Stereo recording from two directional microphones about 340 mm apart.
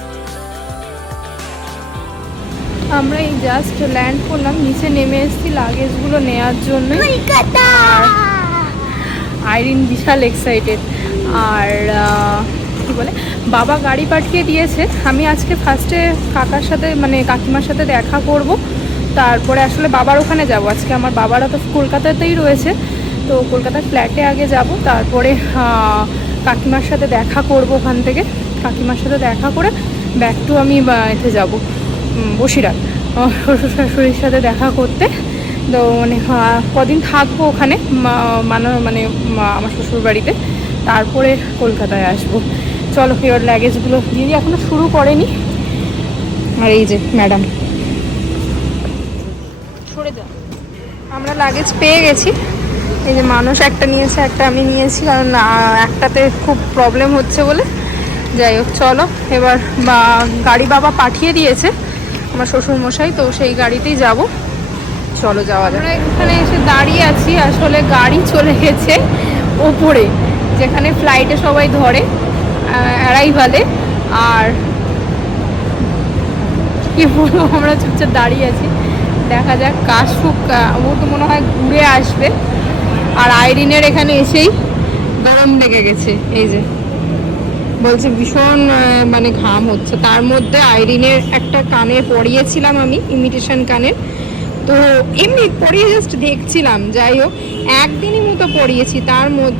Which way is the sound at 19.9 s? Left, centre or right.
Centre.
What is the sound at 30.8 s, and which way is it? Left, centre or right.
Speech, centre.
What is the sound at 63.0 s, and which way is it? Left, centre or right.
Speech, centre.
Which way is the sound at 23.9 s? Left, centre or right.
Centre.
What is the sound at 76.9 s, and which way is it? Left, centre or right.
Speech, centre.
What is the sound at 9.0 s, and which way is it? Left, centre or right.
Vehicle, centre.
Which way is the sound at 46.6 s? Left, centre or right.
Left.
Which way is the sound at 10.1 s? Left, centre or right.
Centre.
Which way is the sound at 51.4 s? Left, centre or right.
Centre.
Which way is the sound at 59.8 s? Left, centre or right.
Centre.